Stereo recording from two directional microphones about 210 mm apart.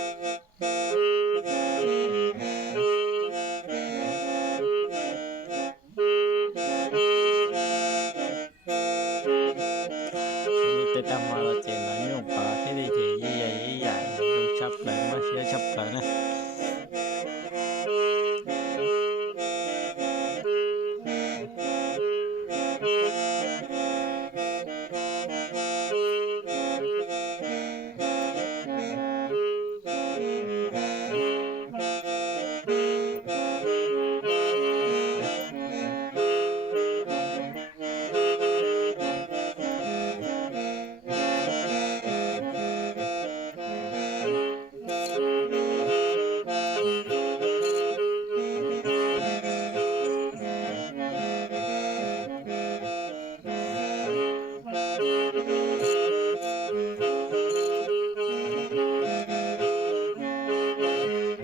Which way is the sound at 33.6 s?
20° right (ahead or behind).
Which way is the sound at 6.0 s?
25° right (ahead or behind).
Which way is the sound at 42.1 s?
30° right (ahead or behind).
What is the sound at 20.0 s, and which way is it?
Music, 35° right (ahead or behind).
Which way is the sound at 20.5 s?
25° right (ahead or behind).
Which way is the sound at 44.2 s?
25° right (ahead or behind).